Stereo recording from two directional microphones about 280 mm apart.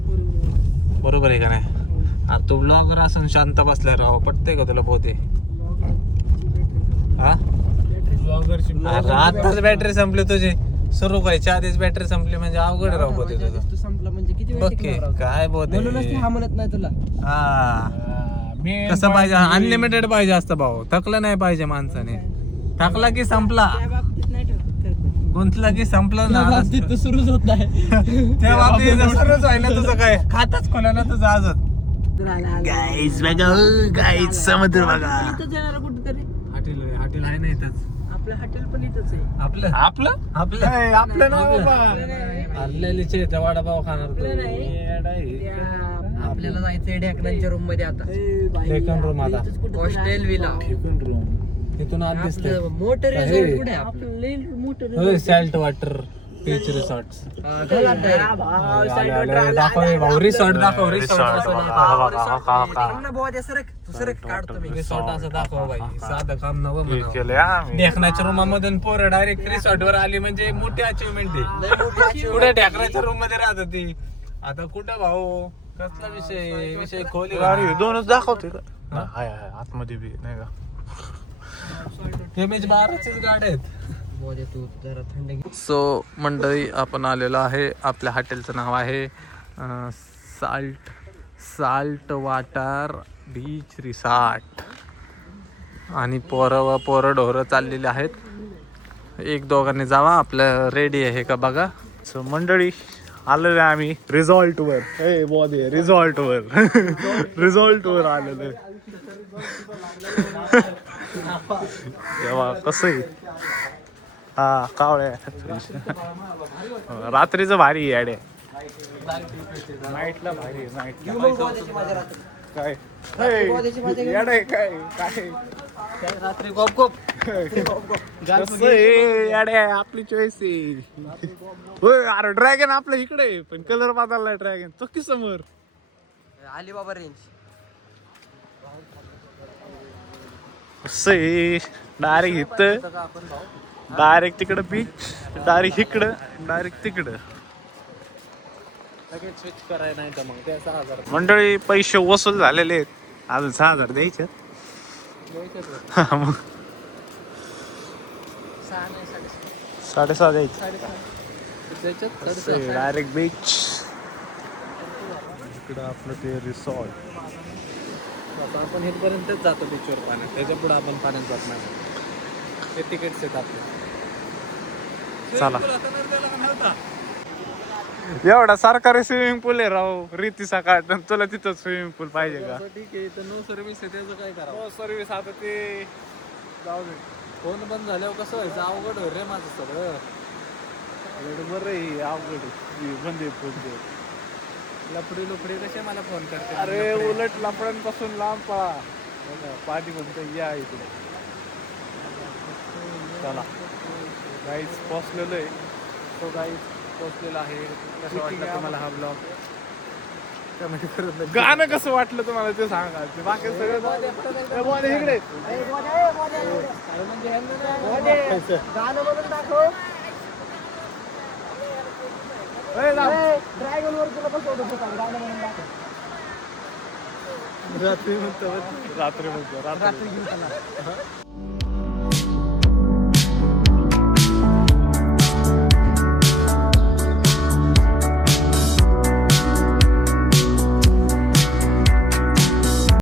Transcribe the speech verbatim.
बरोबर आहे का नाही? आता तो ब्लॉगर असं शांत बसलाय राव, पटतंय का तुला पोहते? हा आताच बॅटरी संपली तुझी, सुरू करायच्या आधीच बॅटरी संपली म्हणजे अवघड राव पोहते तुझं. संपला म्हणजे किती वेळ काय पोहते हा म्हणत नाही तुला. हा कसं पाहिजे, अनलिमिटेड पाहिजे असतं भाऊ, थकलं नाही पाहिजे माणसाने. थकला की संपला, गुंतला की संपला ना, सुरूच होत नाही त्या बाबतीत सुरूच आहे ना तुझं. काय खातच खोला ना तुझं आजच. गाईज बघा, गाईज समुद्र बघा. इथंच येणार कुठेतरी हॉटेल, हॉटेल आहे ना इथंच. आपलं हॉटेल पण इथंच आहे. आपलं आपलं आपलं आपलं ना बाबा, अर्लेलीचे त्या वडापाव खाणार. आपल्याला जायचंय ढेकणांच्या रूम मध्ये आता. ढेकण रूम आता हॉस्टेल विला ढेकण रूम. तिथून आत दिसतंय मोटर रिसॉर्ट. कुठे आपलं लई मोटर होय, सॅल्ट वॉटर बीच रिसॉर्ट्स. दाखव भाऊ, रिसॉर्ट दाखव. रिसॉर्ट रिसॉर्ट असं दाखव भाई, साधं काम नवं. ढेकणाच्या रूमामध्ये पोरं डायरेक्ट रिसॉर्ट वर आली म्हणजे मोठी अचिव्हमेंट आहे. कुठे ढेकणाच्या रूम मध्ये राहत होती, आता कुठं भाऊ? कसला विषय विषय खोली. दोनच दाखवते का आतमध्ये बी नाही का? एमएच बाराचीच गाड्या आहेत. सो मंडळी, आपण आलेलो आहे. आपल्या हॉटेलचं नाव आहे salt salt water beach resort. आणि पोरं व पोरं ढोरं चाललेले आहेत. एक दोघांनी जावा, आपलं रेडी आहे का बघा. सो मंडळी, आलेलो आहे आम्ही रिसॉर्टवर. हे बोधे रिसॉर्टवर रिसॉर्टवर आलेलो आहे. कसं आहे? हा कावळ्या रात्रीचं भारी आहे. नाईटला भारी आहे. नाईटला काय काय काय रात्री गोप गोप आपली चॉईस आहे. अरे ड्रॅगन आपल्या इकडे, पण कलर बदललाय ड्रॅगन. तो की समोर अलिबाबा रेंज. डायरेक्ट इथं, डायरेक्ट तिकडं बीच, डायरेक्ट इकडं, डायरेक्ट तिकडं. स्विच करायला नाही तर मग ते सहा हजार. मंडळी, पैसे वसूल झालेले आहेत, अजून सहा हजार द्यायचे. साडेसहा द्यायचे. डायरेक्ट बीच, इकडं आपलं ते रिसॉर्ट. आपण इथपर्यंतच जातो बीचवर पाण्यात, त्याच्या पुढे आपण पाण्यात जात नाही. ते तिकीट्स आहेत आपले. चला, एवढा सरकारी स्विमिंग पूल आहे राव. रीती सकाळ तुला तिथं स्विमिंग पूल पाहिजे का? ठीक आहे, तर नो सर्व्हिस आहे, त्याचं काय करावं? नो सर्व्हिस आता ते जाऊ दे. फोन बंद झाल्यावर कसं व्हायचं? अवघड होईल रे माझं सगळं. बरं आहे, अवघड बंद आहे फोन. लफडे लफडे कसे मला फोन करते? अरे उलट लफड्यांपासून लांब पळा. पाठी म्हणतो या इकडे. चला गाईज, पोचलेलो आहे. तो गाईज पोचलेला आहे. कसं वाटलं तुम्हाला हा ब्लॉग? गाणं कसं वाटलं तुम्हाला ते सांगा. बाकी सगळं इकडे ड्रॅगन वर तुला रात्री म्हणतो रात्री म्हणतो रात्री घेऊन.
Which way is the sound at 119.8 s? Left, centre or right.
Centre.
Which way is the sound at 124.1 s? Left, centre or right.
Centre.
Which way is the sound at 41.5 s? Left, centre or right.
Right.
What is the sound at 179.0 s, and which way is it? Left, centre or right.
Speech, centre.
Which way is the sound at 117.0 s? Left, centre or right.
Centre.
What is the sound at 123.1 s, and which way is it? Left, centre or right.
Speech, centre.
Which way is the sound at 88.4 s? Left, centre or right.
Centre.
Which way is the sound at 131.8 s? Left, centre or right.
Centre.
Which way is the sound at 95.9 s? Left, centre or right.
Centre.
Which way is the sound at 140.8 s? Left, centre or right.
Centre.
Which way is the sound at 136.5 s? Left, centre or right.
Centre.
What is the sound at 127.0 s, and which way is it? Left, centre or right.
Speech, left.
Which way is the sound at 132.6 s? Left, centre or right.
Centre.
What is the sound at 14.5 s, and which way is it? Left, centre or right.
Speech, centre.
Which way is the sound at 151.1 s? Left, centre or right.
Centre.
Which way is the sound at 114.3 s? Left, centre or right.
Centre.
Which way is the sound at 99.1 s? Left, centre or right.
Centre.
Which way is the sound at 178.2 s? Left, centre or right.
Centre.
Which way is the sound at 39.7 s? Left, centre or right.
Centre.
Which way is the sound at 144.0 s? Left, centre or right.
Centre.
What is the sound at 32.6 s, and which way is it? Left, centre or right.
A man's voice, centre.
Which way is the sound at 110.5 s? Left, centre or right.
Centre.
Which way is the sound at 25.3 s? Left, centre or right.
Centre.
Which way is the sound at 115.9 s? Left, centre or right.
Centre.